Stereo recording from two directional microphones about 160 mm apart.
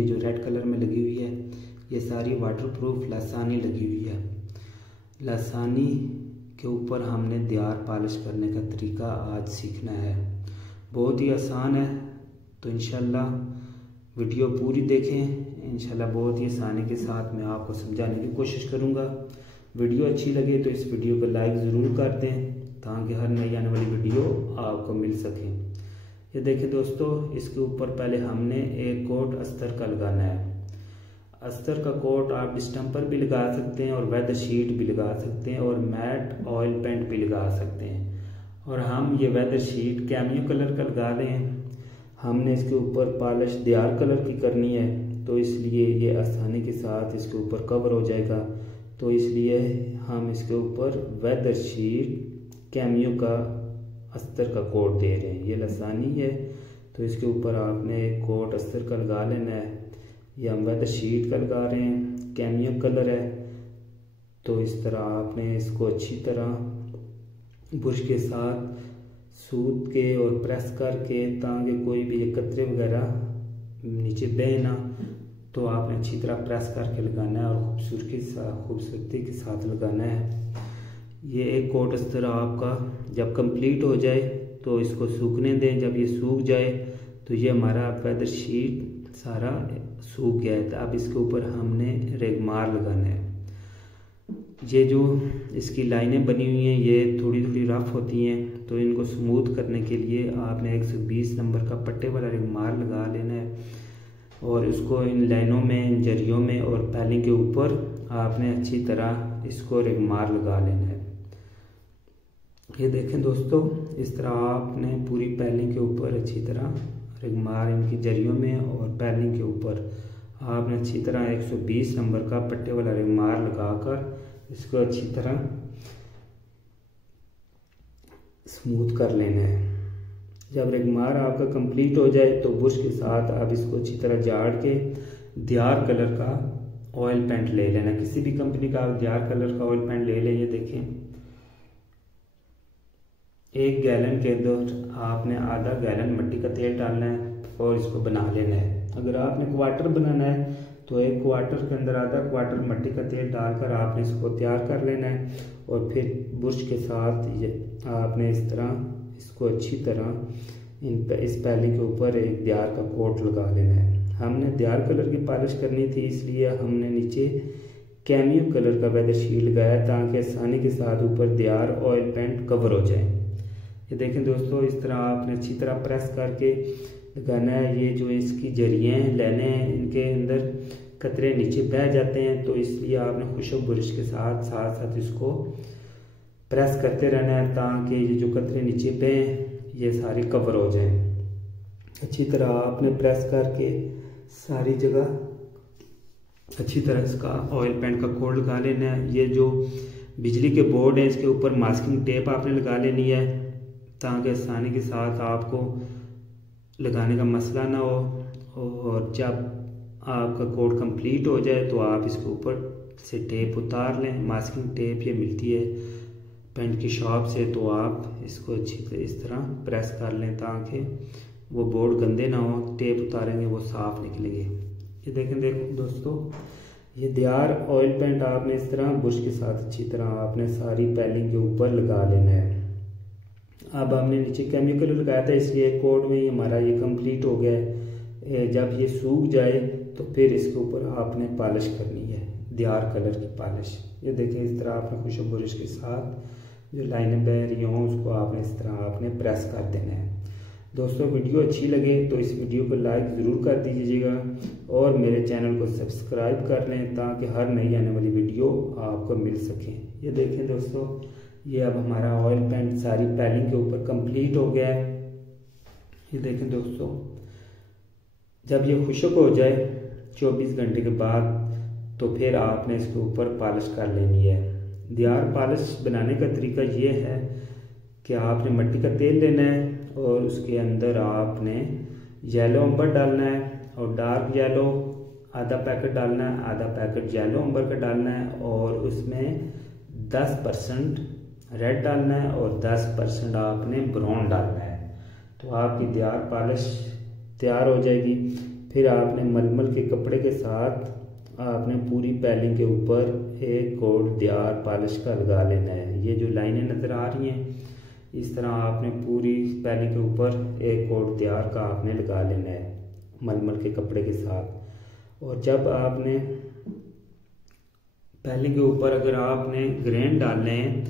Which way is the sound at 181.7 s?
10° left (ahead or behind).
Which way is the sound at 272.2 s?
15° left (ahead or behind).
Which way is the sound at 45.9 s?
20° left (ahead or behind).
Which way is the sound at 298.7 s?
20° left (ahead or behind).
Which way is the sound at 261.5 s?
15° left (ahead or behind).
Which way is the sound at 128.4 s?
20° left (ahead or behind).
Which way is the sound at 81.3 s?
10° left (ahead or behind).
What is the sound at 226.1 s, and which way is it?
Mantra, 20° left (ahead or behind).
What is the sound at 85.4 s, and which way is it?
Speech, 10° left (ahead or behind).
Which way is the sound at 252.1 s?
20° left (ahead or behind).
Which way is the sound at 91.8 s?
10° left (ahead or behind).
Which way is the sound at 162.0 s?
20° left (ahead or behind).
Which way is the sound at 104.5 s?
10° left (ahead or behind).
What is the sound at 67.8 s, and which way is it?
A man's voice, 15° left (ahead or behind).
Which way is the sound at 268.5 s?
15° left (ahead or behind).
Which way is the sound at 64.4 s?
20° left (ahead or behind).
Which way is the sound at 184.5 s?
15° left (ahead or behind).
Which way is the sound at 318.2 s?
15° left (ahead or behind).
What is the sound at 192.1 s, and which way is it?
Speech, 25° left (ahead or behind).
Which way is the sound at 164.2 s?
15° left (ahead or behind).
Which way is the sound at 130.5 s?
20° left (ahead or behind).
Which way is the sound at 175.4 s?
15° left (ahead or behind).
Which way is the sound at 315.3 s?
20° left (ahead or behind).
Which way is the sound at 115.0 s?
15° left (ahead or behind).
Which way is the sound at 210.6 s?
10° left (ahead or behind).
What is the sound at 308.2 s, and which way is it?
A man's voice, 15° left (ahead or behind).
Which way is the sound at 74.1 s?
15° left (ahead or behind).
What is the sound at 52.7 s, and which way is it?
A man's voice, 20° left (ahead or behind).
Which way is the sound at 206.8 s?
10° left (ahead or behind).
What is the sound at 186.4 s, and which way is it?
A man's voice, 15° left (ahead or behind).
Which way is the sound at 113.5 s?
15° left (ahead or behind).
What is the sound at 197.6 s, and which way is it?
A man's voice, 10° left (ahead or behind).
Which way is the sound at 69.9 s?
15° left (ahead or behind).